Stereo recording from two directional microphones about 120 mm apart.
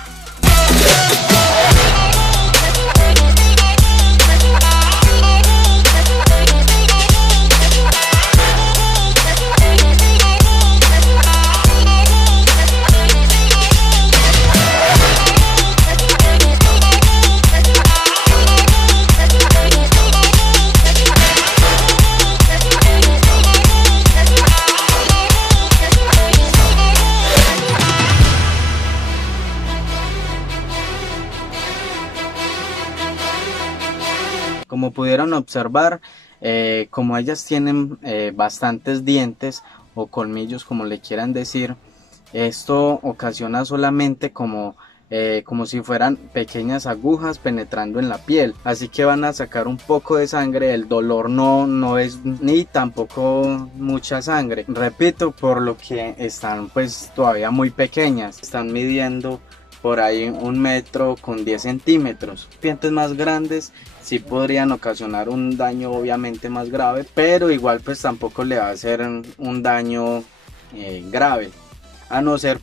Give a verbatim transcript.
Como pudieron observar, eh, como ellas tienen eh, bastantes dientes o colmillos, como le quieran decir, esto ocasiona solamente como, eh, como si fueran pequeñas agujas penetrando en la piel, así que van a sacar un poco de sangre. El dolor no, no es ni tampoco mucha sangre, repito, por lo que están pues todavía muy pequeñas. Están midiendo por ahí un metro con diez centímetros. Serpientes más grandes sí podrían ocasionar un daño obviamente más grave, pero igual pues tampoco le va a hacer un daño eh, grave, a no ser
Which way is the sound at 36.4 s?
25° left (ahead or behind).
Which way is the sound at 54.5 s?
30° left (ahead or behind).